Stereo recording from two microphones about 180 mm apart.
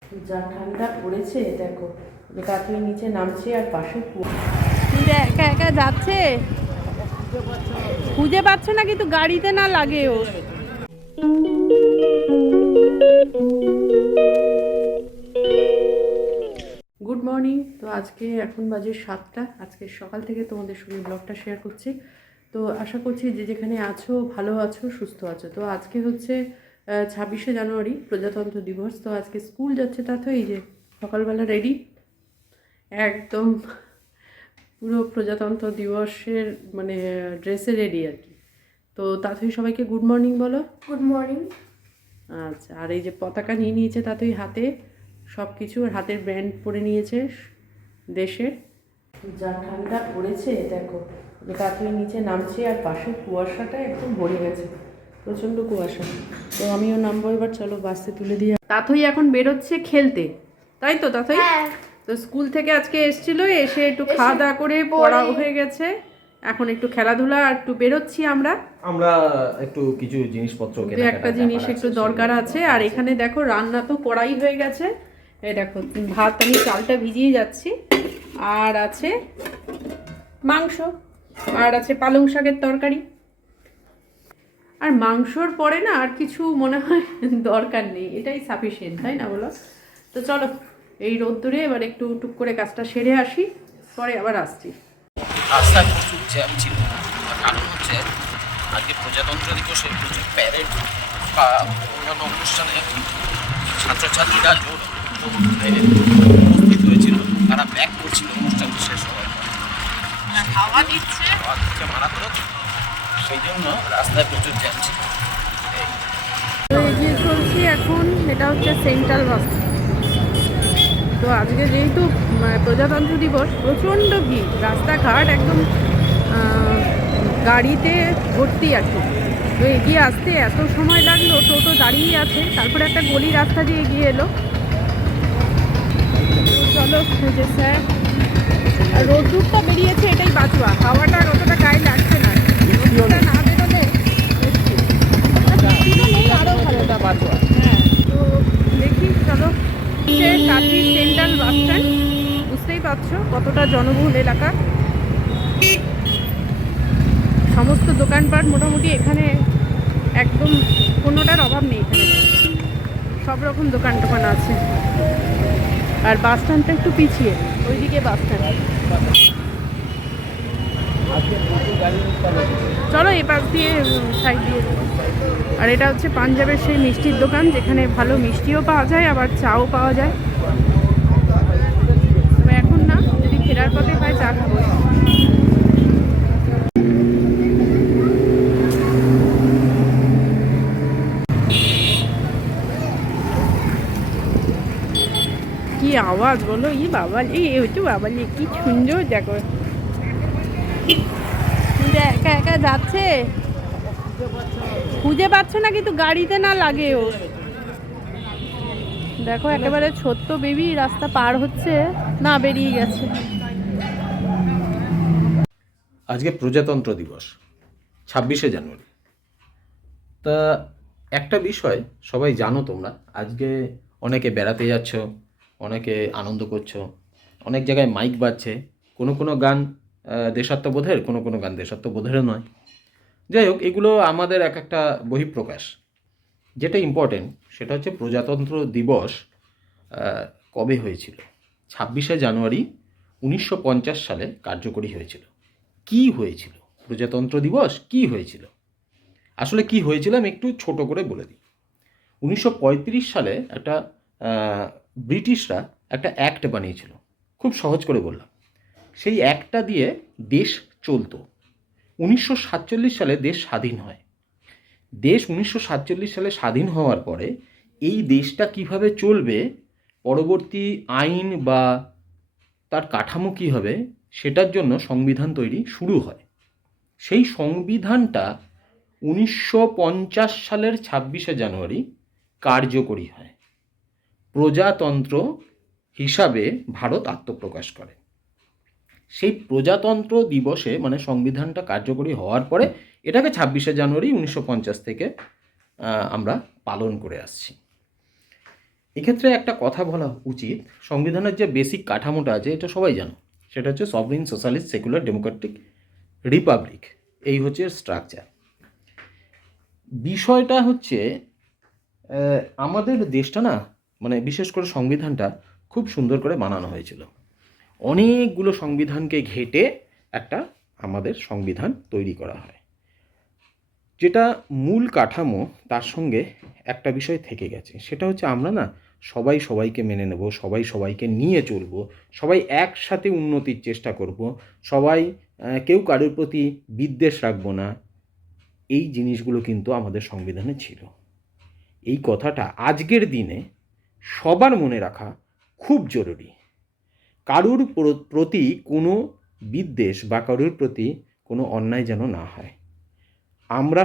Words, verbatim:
যা ঠান্ডা পড়েছে দেখো, গাছের নিচে নামছে আর পাশে একা একা যাচ্ছে, খুঁজে পাচ্ছে না কিন্তু গাড়িতে না লাগেও। Good morning. তো আজকে এখন বাজে সাতটা, আজকে সকাল থেকে তোমাদের সঙ্গে ব্লগটা শেয়ার করছি। তো আশা করছি যে যেখানে আছো ভালো আছো, সুস্থ আছো। তো আজকে হচ্ছে ছাব্বিশে জানুয়ারি, প্রজাতন্ত্র দিবস। তো আজকে স্কুল যাচ্ছে তা তো এই যে সকালবেলা রেডি, একদম পুরো প্রজাতন্ত্র দিবসের মানে ড্রেসে রেডি আর কি। তো তাতেই সবাইকে গুড মর্নিং বলো। Good morning. আচ্ছা, আর এই যে পতাকা নিয়ে নিয়েছে তাতেই হাতে, সব কিছু হাতের ব্যান্ড পরে নিয়েছে দেশের। যা ঠান্ডা পড়েছে দেখো, গাছের নিচে নামছে আর পাশে কুয়াশাটা একদম ভরে গেছে, প্রচণ্ড কুয়াশা। তো আমিও নামবো এবার, চলো বাসে তুলে দিয়ে। তাথই এখন বেরোচ্ছে খেলতে, তাই তো তাথই? তো স্কুল থেকে আজকে এসেছিল, এসে একটু খাওয়া দাওয়া করে পড়া হয়ে গেছে, এখন একটু খেলাধুলা আর একটু বেরোচ্ছি আমরা আমরা একটু কিছু জিনিসপত্র কেনাকাটা, একটা জিনিস একটু দরকার আছে। আর এখানে দেখো রান্না তো করাই হয়ে গেছে, এই দেখো ভাত আমি চালটা ভিজিয়ে যাচ্ছি, আর আছে মাংস, আর আছে পালং শাকের তরকারি। আর মাংসর পরে না আর কিছু মনে হয় দরকার নেই, এটাই সাফিসিয়েন্ট, তাই না বলো? তো চলো এই রোদ্দুরে এবার একটু টুক করে কাজটা সেরে আসি, পরে আবার আসছি। রাস্তায় প্রচুর জ্যাম ছিল, কারণ হচ্ছে আজকে প্রজাতন্ত্র দিবসে প্রচুর প্যারেড বা অন্যান্য অনুষ্ঠানে ছাত্রছাত্রীরা উপস্থিত হয়েছিল, তারা ব্যাক করছিল অনুষ্ঠান শেষ হওয়ার পর, হাওয়া দিচ্ছে হাওয়া দিচ্ছে মারাত্মক, সেই জন্য রাস্তায় প্রচুর জ্যাম ছিল। এগিয়ে চলছি এখন, এটা হচ্ছে সেন্ট্রাল বাস। তো আজকে যেহেতু প্রজাতন্ত্র দিবস, প্রচণ্ড ভিড়, রাস্তাঘাট একদম গাড়িতে ভর্তি আছে। তো এগিয়ে আসতে এত সময় লাগলো, টোটো দাঁড়িয়ে আছে, তারপরে একটা গলি রাস্তা দিয়ে এগিয়ে এলো। চলো যে স্যার, রোদ্দুরটা বেরিয়েছে এটাই বাঁচবা, হাওয়াটা অতটা গায়ে লাগছে না, রোদ্দুরটা না বেরোলে আরও ভালোটা বাঁচবা। হ্যাঁ, তো দেখি চলো, কাঠি সেন্ট্রাল বাস স্ট্যান্ড, বুঝতেই পারছো কতটা জনবহুল এলাকা। সমস্ত দোকানপাট মোটামুটি এখানে একদম কোনোটার অভাব নেই, এখানে সব রকম দোকান টোকান আছে। আর বাস স্ট্যান্ডটা একটু পিছিয়ে, ওইদিকে বাস স্ট্যান্ড। চলো এই পাশ দিয়ে সাইড দিয়ে। আর এটা হচ্ছে পাঞ্জাবের সেই মিষ্টির দোকান, যেখানে ভালো মিষ্টিও পাওয়া যায় আবার চাও পাওয়া যায়। তবে এখন না, যদি ফেরার পথে হয় চা খাবো। কি আওয়াজ বলো, ই বাবালি, এ হচ্ছে বাবালি, কি সুন্দর দেখো। একা একা যাচ্ছে, খুঁজে পাচ্ছে না, কিন্তু গাড়িতে না লাগে ও। দেখো একেবারে ছোট্ট বেবি রাস্তা পার হচ্ছে, না বেরিয়ে গেছে। আজকে প্রজাতন্ত্র দিবস, ছাব্বিশে জানুয়ারি। তা একটা বিষয় সবাই জানো তোমরা, আজকে অনেকে বেড়াতে যাচ্ছ, অনেকে আনন্দ করছো, অনেক জায়গায় মাইক বাজছে, কোনো কোনো গান দেশাত্মবোধের, কোনো কোনো গান দেশাত্মবোধেরও নয়। যাই হোক, এগুলো আমাদের এক একটা বহিঃপ্রকাশ। যেটা ইম্পর্টেন্ট সেটা হচ্ছে প্রজাতন্ত্র দিবস কবে হয়েছিল। ছাব্বিশে জানুয়ারি উনিশশো পঞ্চাশ সালে কার্যকরী হয়েছিল। কি হয়েছিল প্রজাতন্ত্র দিবস, কি হয়েছিল, আসলে কি হয়েছিল আমি একটু ছোট করে বলে দিই। উনিশশো পঁয়ত্রিশ সালে একটা ব্রিটিশরা একটা অ্যাক্ট বানিয়েছিল, খুব সহজ করে বললাম। সেই অ্যাক্টটা দিয়ে দেশ চলতো। উনিশশো সাতচল্লিশ সালে দেশ স্বাধীন হয়। দেশ উনিশশো সাতচল্লিশ সালে স্বাধীন হওয়ার পরে এই দেশটা কিভাবে চলবে, পরবর্তী আইন বা তার কাঠামো কী হবে, সেটার জন্য সংবিধান তৈরি শুরু হয়। সেই সংবিধানটা উনিশশো পঞ্চাশ সালের ছাব্বিশে জানুয়ারি কার্যকরী হয়। প্রজাতন্ত্র হিসাবে ভারত আত্মপ্রকাশ করে। সেই প্রজাতন্ত্র দিবসে, মানে সংবিধানটা কার্যকরী হওয়ার পরে, এটাকে ছাব্বিশে জানুয়ারি উনিশশো পঞ্চাশ থেকে আমরা পালন করে আসছি। এক্ষেত্রে একটা কথা বলা উচিত, সংবিধানের যে বেসিক কাঠামোটা আছে এটা সবাই জানো, সেটা হচ্ছে sovereign socialist secular Democratic Republic, এই হচ্ছে স্ট্রাকচার। বিষয়টা হচ্ছে আমাদের দেশটা না, মানে বিশেষ করে সংবিধানটা খুব সুন্দর করে বানানো হয়েছিল। অনেকগুলো সংবিধানকে ঘেঁটে একটা আমাদের সংবিধান তৈরি করা হয়, যেটা মূল কাঠামো। তার সঙ্গে একটা বিষয় থেকে গেছে, সেটা হচ্ছে আমরা না সবাই সবাইকে মেনে নেব, সবাই সবাইকে নিয়ে চলব, সবাই একসাথে উন্নতির চেষ্টা করব, সবাই কেউ কারোর প্রতি বিদ্বেষ রাখবো না। এই জিনিসগুলো কিন্তু আমাদের সংবিধানে ছিল। এই কথাটা আজকের দিনে সবার মনে রাখা খুব জরুরি। কারুর প্রতি কোনো বিদ্বেষ বা কারুর প্রতি কোনো অন্যায় যেন না হয়। আমরা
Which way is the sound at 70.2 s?
Centre (ahead or behind).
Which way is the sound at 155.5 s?
60° left (ahead or behind).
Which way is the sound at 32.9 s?
Centre (ahead or behind).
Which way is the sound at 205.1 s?
10° right (ahead or behind).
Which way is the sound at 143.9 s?
55° right (ahead or behind).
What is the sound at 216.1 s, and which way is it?
Speech, 15° left (ahead or behind).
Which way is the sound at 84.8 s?
Centre (ahead or behind).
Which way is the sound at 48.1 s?
Centre (ahead or behind).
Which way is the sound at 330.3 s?
5° left (ahead or behind).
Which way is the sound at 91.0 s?
5° right (ahead or behind).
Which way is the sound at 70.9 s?
Centre (ahead or behind).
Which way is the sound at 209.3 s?
10° right (ahead or behind).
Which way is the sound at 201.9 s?
10° right (ahead or behind).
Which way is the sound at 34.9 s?
Centre (ahead or behind).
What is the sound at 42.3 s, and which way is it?
A woman's voice, centre (ahead or behind).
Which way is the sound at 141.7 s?
70° right (ahead or behind).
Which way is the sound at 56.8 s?
Centre (ahead or behind).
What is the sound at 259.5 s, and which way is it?
Speech, 10° left (ahead or behind).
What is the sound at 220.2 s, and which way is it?
Speech, 25° left (ahead or behind).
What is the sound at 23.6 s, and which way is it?
A woman's voice, centre (ahead or behind).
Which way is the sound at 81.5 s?
5° right (ahead or behind).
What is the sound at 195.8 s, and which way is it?
Speech, 5° left (ahead or behind).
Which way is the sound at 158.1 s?
Centre (ahead or behind).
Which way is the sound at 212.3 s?
10° right (ahead or behind).